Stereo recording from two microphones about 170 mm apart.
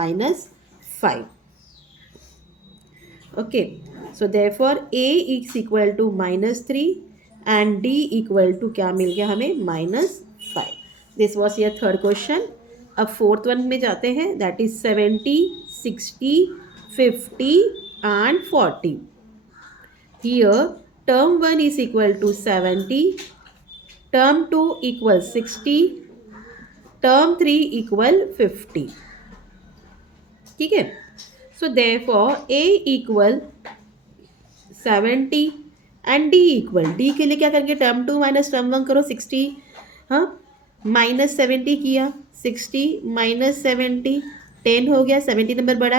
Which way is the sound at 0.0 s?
40° right (ahead or behind).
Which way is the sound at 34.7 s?
55° right (ahead or behind).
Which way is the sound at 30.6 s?
55° right (ahead or behind).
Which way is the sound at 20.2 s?
55° right (ahead or behind).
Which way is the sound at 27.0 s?
55° right (ahead or behind).